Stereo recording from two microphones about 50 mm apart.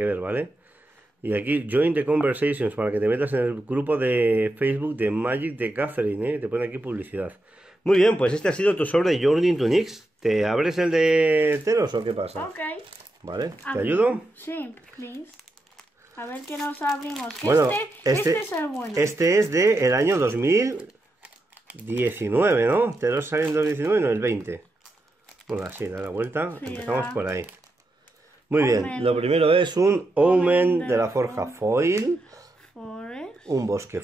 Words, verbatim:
que ver, ¿vale? Y aquí, join the conversations, para que te metas en el grupo de Facebook de Magic de Catherine, ¿eh? Te pone aquí publicidad. Muy bien, pues este ha sido tu sobre de Journey to Nyx. ¿Te abres el de Teros o qué pasa? Ok. ¿Vale? ¿Te ayudo? Sí, please. A ver qué nos abrimos. Bueno, este, este, este es el bueno. Este es del año dos mil diecinueve, ¿no? Teros sale en dos mil diecinueve, no, el veinte. Bueno, así, da la vuelta. Sí, empezamos da. por ahí. Muy Omen. bien, lo primero es un Omen, Omen de la Forja Foil. Forest. Un bosque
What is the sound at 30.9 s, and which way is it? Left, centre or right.
Speech, right.